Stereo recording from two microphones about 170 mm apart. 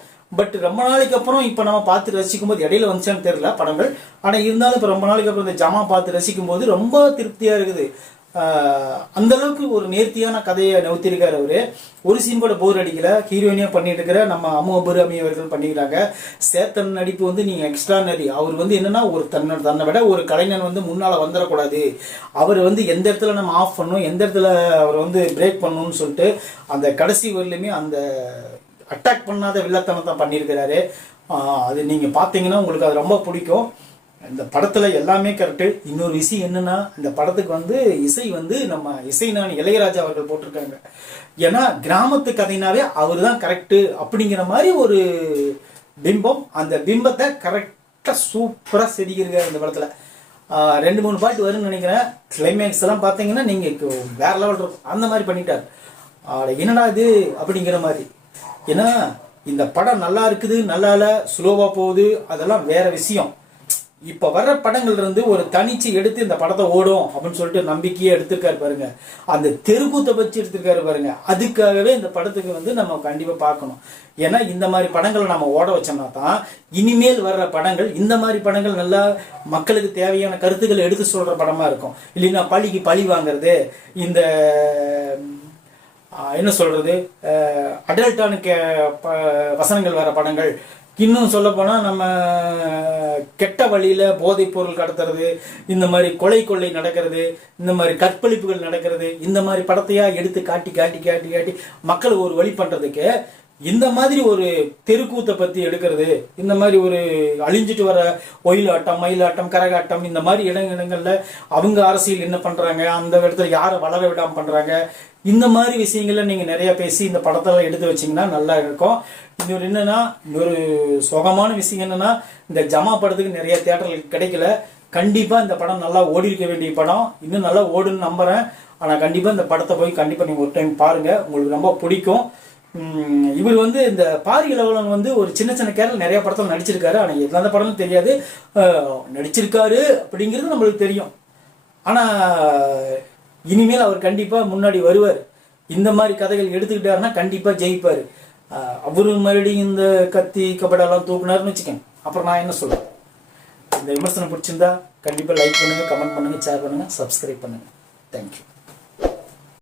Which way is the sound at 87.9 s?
10° right (ahead or behind).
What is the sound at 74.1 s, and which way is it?
Speech, 10° right (ahead or behind).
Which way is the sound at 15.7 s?
15° right (ahead or behind).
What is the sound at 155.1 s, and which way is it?
Speech, centre (ahead or behind).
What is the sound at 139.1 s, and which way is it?
Speech, 15° right (ahead or behind).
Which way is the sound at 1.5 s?
15° right (ahead or behind).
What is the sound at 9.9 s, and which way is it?
Speech, 15° right (ahead or behind).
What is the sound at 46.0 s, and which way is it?
A man's voice, 15° right (ahead or behind).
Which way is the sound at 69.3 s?
15° right (ahead or behind).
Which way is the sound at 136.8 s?
15° right (ahead or behind).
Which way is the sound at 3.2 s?
15° right (ahead or behind).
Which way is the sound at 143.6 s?
15° right (ahead or behind).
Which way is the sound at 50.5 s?
15° right (ahead or behind).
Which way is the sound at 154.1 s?
15° right (ahead or behind).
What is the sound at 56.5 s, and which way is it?
A man's voice, 15° right (ahead or behind).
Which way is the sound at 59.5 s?
15° right (ahead or behind).